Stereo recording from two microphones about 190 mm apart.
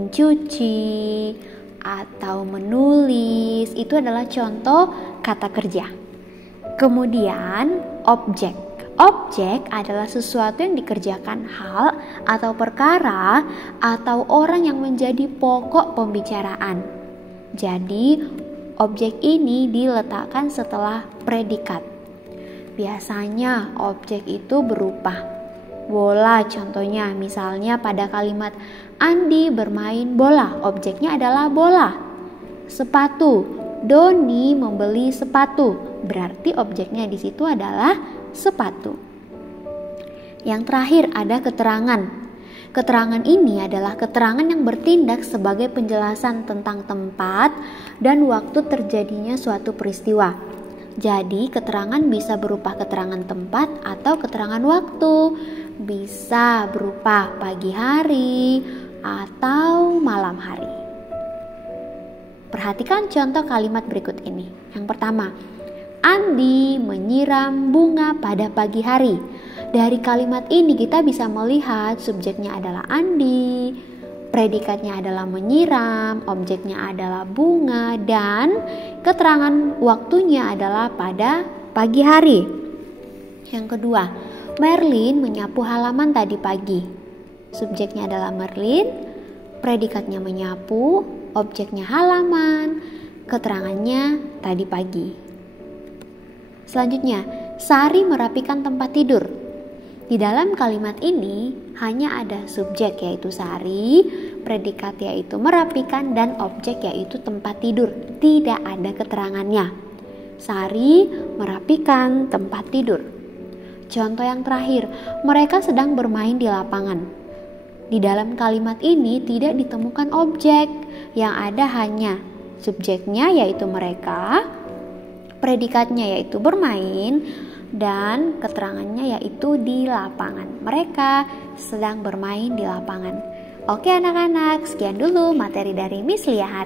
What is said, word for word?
mencuci, atau menulis, itu adalah contoh kata kerja. Kemudian objek. Objek adalah sesuatu yang dikerjakan hal atau perkara atau orang yang menjadi pokok pembicaraan. Jadi objek ini diletakkan setelah predikat. Biasanya objek itu berupa bola, contohnya misalnya pada kalimat Andi bermain bola, objeknya adalah bola. Sepatu, Doni membeli sepatu, berarti objeknya di situ adalah sepatu. Yang terakhir ada keterangan. Keterangan ini adalah keterangan yang bertindak sebagai penjelasan tentang tempat dan waktu terjadinya suatu peristiwa. Jadi keterangan bisa berupa keterangan tempat atau keterangan waktu. Bisa berupa pagi hari atau malam hari. Perhatikan contoh kalimat berikut ini. Yang pertama, Andi menyiram bunga pada pagi hari. Dari kalimat ini kita bisa melihat subjeknya adalah Andi, predikatnya adalah menyiram, objeknya adalah bunga, dan keterangan waktunya adalah pada pagi hari. Yang kedua, Merlin menyapu halaman tadi pagi. Subjeknya adalah Merlin, predikatnya menyapu, objeknya halaman, keterangannya tadi pagi. Selanjutnya, Sari merapikan tempat tidur. Di dalam kalimat ini hanya ada subjek yaitu Sari, predikat yaitu merapikan, dan objek yaitu tempat tidur. Tidak ada keterangannya. Sari merapikan tempat tidur. Contoh yang terakhir, mereka sedang bermain di lapangan. Di dalam kalimat ini tidak ditemukan objek, yang ada hanya subjeknya yaitu mereka, predikatnya yaitu bermain, dan keterangannya yaitu di lapangan. Mereka sedang bermain di lapangan. Oke anak-anak, sekian dulu materi dari Miss Lia hari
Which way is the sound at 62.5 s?
Centre (ahead or behind).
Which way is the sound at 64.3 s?
Centre (ahead or behind).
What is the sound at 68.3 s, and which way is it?
A woman's voice, centre (ahead or behind).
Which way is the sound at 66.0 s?
Centre (ahead or behind).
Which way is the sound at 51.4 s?
5° left (ahead or behind).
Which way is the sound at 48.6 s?
10° left (ahead or behind).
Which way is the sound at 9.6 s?
5° right (ahead or behind).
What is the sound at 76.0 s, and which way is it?
A woman's voice, centre (ahead or behind).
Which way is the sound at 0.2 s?
5° right (ahead or behind).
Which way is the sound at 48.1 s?
Centre (ahead or behind).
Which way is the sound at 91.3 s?
Centre (ahead or behind).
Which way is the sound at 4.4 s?
15° left (ahead or behind).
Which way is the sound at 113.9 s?
Centre (ahead or behind).